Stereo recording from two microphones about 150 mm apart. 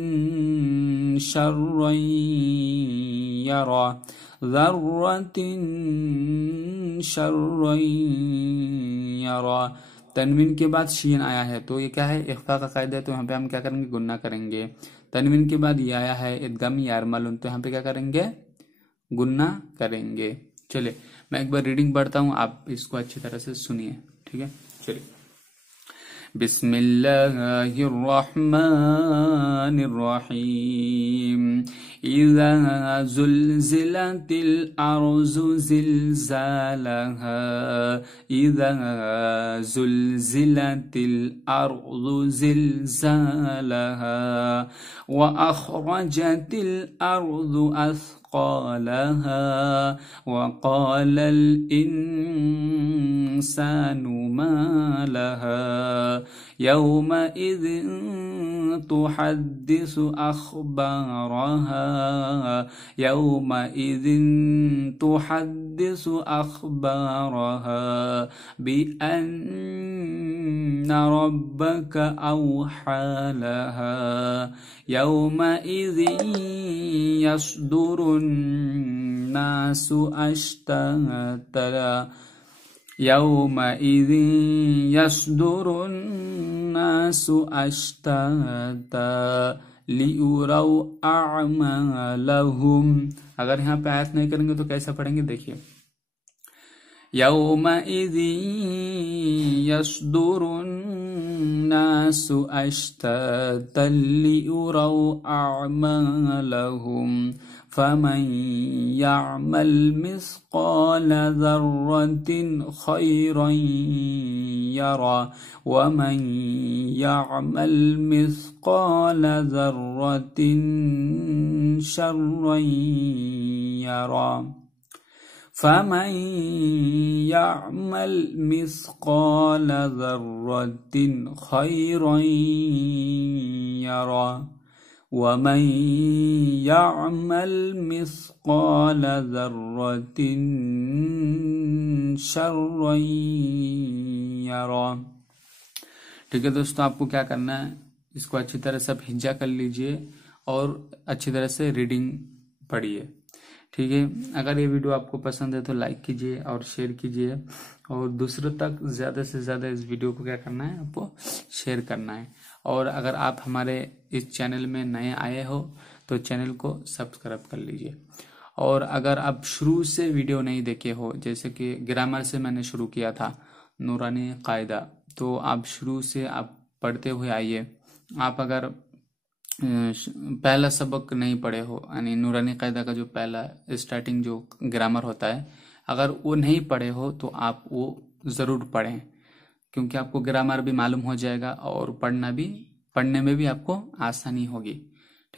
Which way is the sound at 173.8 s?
5° left (ahead or behind).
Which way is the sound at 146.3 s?
Centre (ahead or behind).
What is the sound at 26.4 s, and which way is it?
Mantra, 10° right (ahead or behind).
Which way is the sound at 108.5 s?
20° left (ahead or behind).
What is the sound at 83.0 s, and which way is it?
Mantra, 10° left (ahead or behind).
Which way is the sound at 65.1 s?
Centre (ahead or behind).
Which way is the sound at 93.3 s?
15° left (ahead or behind).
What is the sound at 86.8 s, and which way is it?
Mantra, 25° left (ahead or behind).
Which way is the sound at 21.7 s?
Centre (ahead or behind).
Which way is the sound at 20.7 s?
5° left (ahead or behind).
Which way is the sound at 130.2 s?
25° left (ahead or behind).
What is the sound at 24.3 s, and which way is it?
Speech, 10° right (ahead or behind).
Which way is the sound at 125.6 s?
25° left (ahead or behind).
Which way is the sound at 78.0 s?
5° left (ahead or behind).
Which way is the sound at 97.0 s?
5° left (ahead or behind).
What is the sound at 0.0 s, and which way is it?
Mantra, 35° left (ahead or behind).